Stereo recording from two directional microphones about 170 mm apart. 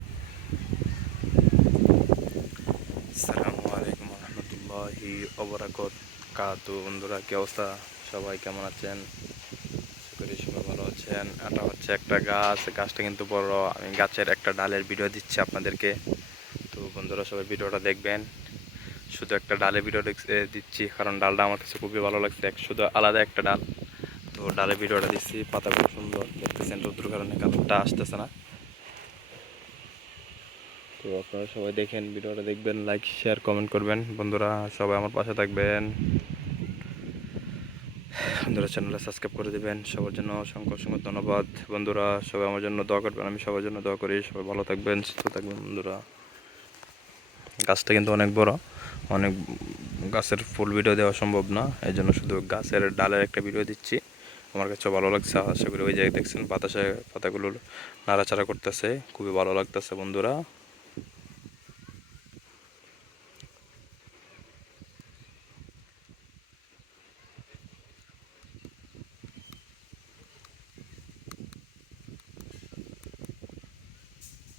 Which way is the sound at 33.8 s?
Centre (ahead or behind).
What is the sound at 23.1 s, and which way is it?
Speech, 10° right (ahead or behind).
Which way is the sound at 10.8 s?
20° right (ahead or behind).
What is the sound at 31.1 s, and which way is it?
Speech, 45° right (ahead or behind).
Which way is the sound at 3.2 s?
5° right (ahead or behind).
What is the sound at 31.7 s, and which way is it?
Speech, 30° right (ahead or behind).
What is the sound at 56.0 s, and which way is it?
Speech, 5° right (ahead or behind).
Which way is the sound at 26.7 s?
5° right (ahead or behind).